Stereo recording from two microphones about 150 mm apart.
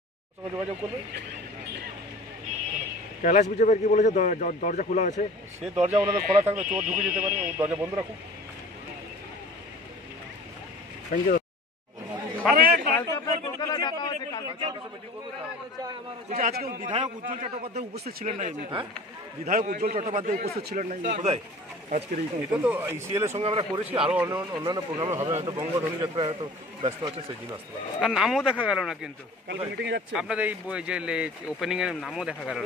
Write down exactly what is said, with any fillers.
যোগাযোগ করবে। কৈলাস বিজেপির কি বলেছে দরজা খোলা আছে? সে দরজা ওনাদের খোলা থাকবে, চোর ঢুকে যেতে পারে, ও দরজা বন্ধ রাখুন। Thank you. আজকে বিধায়ক উজ্জ্বল চট্টোপাধ্যায় উপস্থিত ছিলেন না? বিধায়ক উজ্জ্বল চট্টোপাধ্যায় উপস্থিত ছিলেন না কোথায় আজকের এই? এটা তো ইসিএল এর সঙ্গে আমরা করেছি, আরো অন্যান্য প্রোগ্রামে হবে, হয়তো বঙ্গধনী যাত্রা হয়তো ব্যস্ত আছে, সেই জন্য আসতে পারে। তার নামও দেখা গেল না, কিন্তু কালকে মিটিং এ যাচ্ছে আপনাদের এই যে ওপেনিং এর নামও দেখা গেল না।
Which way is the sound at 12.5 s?
85° right.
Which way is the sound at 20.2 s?
75° right (ahead or behind).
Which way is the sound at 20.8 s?
50° right (ahead or behind).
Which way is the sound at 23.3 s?
40° right (ahead or behind).